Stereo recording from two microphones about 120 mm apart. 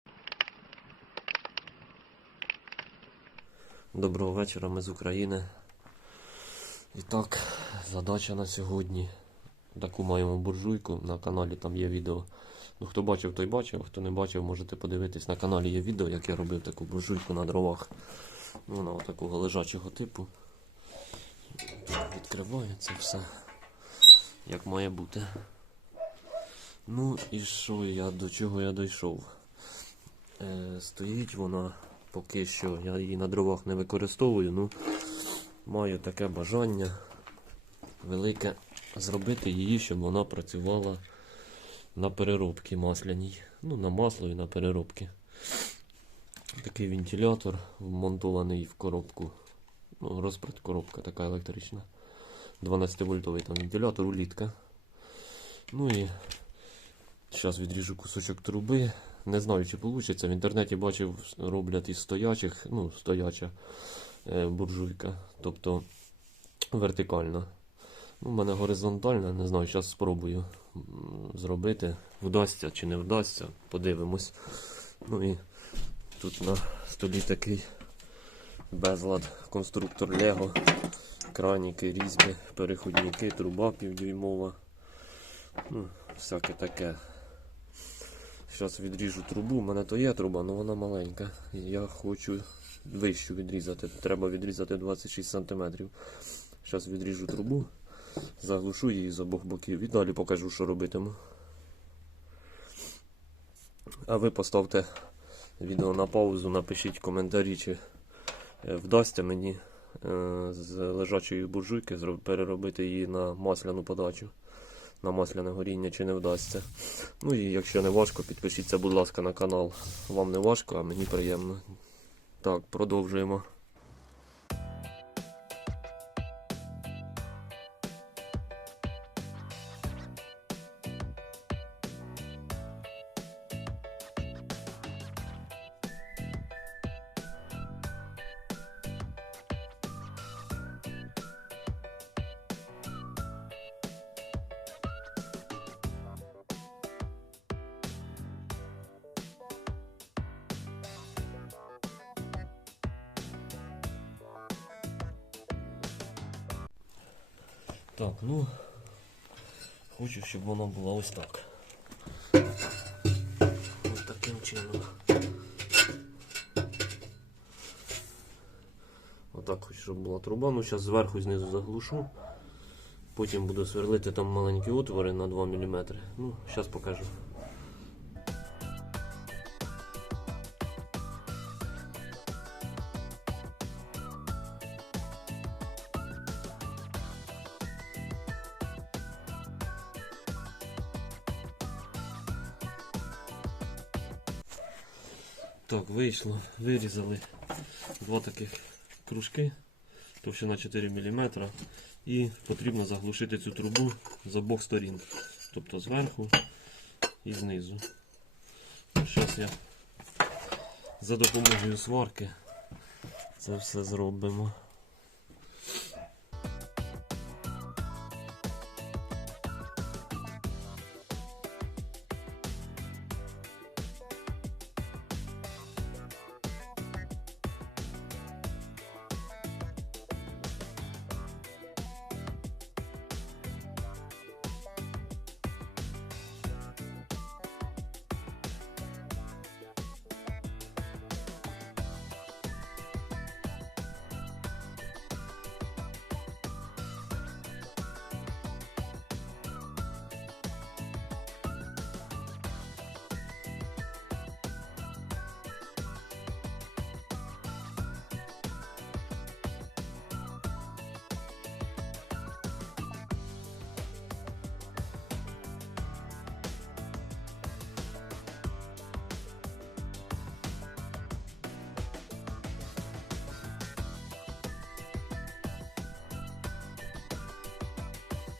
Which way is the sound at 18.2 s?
20° right (ahead or behind).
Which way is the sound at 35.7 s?
20° right (ahead or behind).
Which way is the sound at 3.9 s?
25° right (ahead or behind).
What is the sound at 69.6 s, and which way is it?
Speech, 40° right (ahead or behind).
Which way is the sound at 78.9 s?
25° right (ahead or behind).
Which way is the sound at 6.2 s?
15° right (ahead or behind).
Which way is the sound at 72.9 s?
20° right (ahead or behind).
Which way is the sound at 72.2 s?
15° right (ahead or behind).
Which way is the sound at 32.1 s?
35° right (ahead or behind).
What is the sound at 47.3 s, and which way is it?
Speech, 45° right (ahead or behind).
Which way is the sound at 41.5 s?
60° right (ahead or behind).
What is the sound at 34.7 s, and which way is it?
Wood, 35° right (ahead or behind).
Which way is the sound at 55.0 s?
40° right (ahead or behind).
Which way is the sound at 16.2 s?
25° right (ahead or behind).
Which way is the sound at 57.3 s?
40° right (ahead or behind).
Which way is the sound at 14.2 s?
40° right (ahead or behind).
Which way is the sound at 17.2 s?
25° right (ahead or behind).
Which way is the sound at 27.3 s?
50° right (ahead or behind).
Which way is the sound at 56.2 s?
75° right (ahead or behind).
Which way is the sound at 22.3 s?
35° right (ahead or behind).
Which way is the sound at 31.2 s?
20° right (ahead or behind).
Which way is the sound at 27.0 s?
30° right (ahead or behind).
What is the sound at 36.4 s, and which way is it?
Speech, 30° right (ahead or behind).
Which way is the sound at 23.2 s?
30° right (ahead or behind).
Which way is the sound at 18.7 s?
35° right (ahead or behind).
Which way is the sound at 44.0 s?
90° right.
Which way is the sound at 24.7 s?
5° right (ahead or behind).